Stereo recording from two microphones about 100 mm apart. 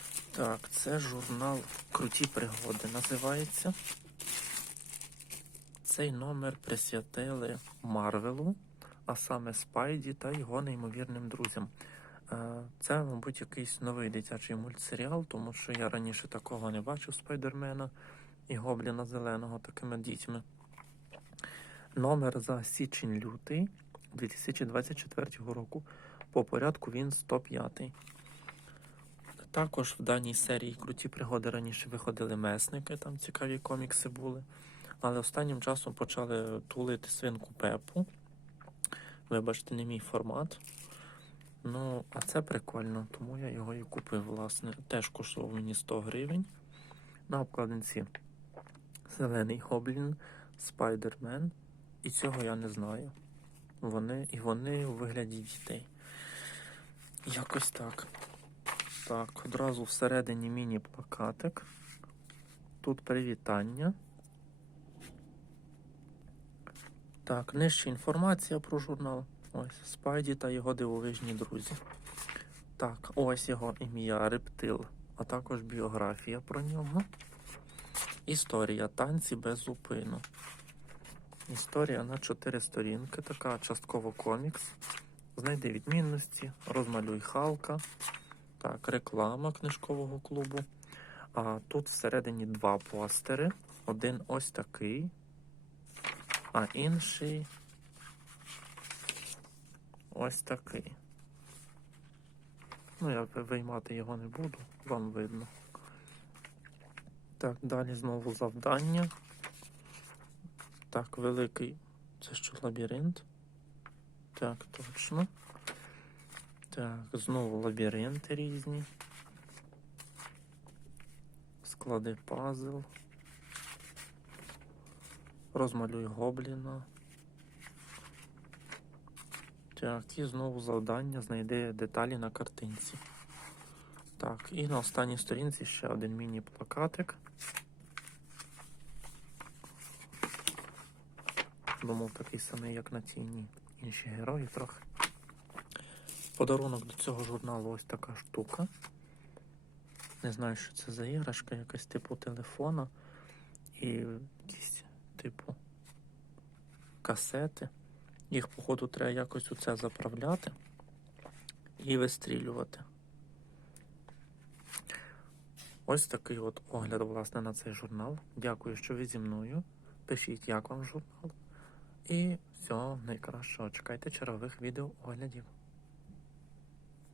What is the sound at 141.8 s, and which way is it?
Speech, 30° left (ahead or behind).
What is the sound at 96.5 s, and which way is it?
Speech, 30° left (ahead or behind).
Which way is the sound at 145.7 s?
85° left.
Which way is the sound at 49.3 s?
35° left (ahead or behind).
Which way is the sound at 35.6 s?
50° left (ahead or behind).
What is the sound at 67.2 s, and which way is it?
Speech, 35° left (ahead or behind).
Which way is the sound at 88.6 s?
40° left (ahead or behind).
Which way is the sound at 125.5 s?
40° left (ahead or behind).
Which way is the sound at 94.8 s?
25° left (ahead or behind).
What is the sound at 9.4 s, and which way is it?
Speech, 30° left (ahead or behind).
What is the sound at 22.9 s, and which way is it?
Speech, 30° left (ahead or behind).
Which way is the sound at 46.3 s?
55° left (ahead or behind).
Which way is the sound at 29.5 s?
80° left.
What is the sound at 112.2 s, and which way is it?
Speech, 55° left (ahead or behind).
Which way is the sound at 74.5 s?
25° left (ahead or behind).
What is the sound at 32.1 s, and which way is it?
Speech, 40° left (ahead or behind).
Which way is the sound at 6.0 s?
50° left (ahead or behind).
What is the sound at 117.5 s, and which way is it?
Speech, 35° left (ahead or behind).